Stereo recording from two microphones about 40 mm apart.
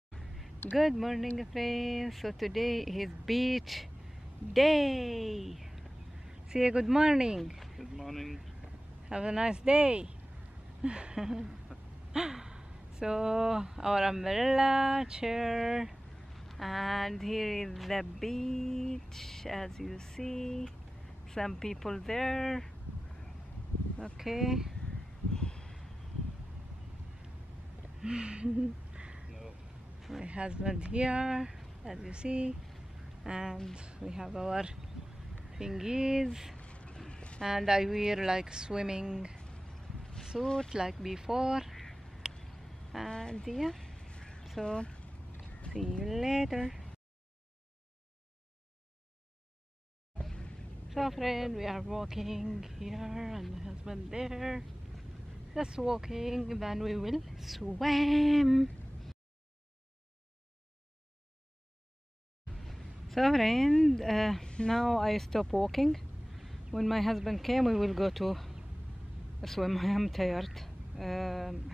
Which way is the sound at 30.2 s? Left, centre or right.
Right.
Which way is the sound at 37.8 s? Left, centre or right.
Centre.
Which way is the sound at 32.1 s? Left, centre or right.
Right.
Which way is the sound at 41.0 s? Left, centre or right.
Centre.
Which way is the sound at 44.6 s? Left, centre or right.
Left.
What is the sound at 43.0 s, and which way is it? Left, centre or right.
Speech, left.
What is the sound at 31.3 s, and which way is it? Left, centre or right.
Speech, centre.